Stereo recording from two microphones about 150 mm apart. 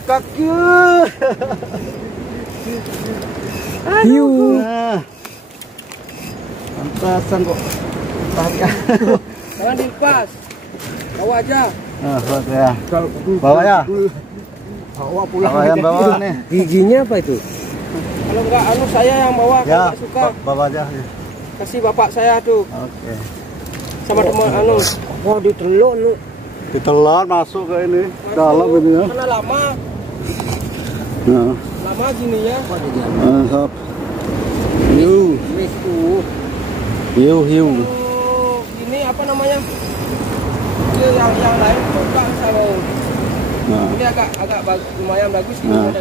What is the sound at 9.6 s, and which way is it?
Speech, 90° left.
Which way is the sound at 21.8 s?
60° left (ahead or behind).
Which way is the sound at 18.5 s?
60° left (ahead or behind).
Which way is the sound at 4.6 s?
5° left (ahead or behind).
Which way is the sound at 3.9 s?
20° right (ahead or behind).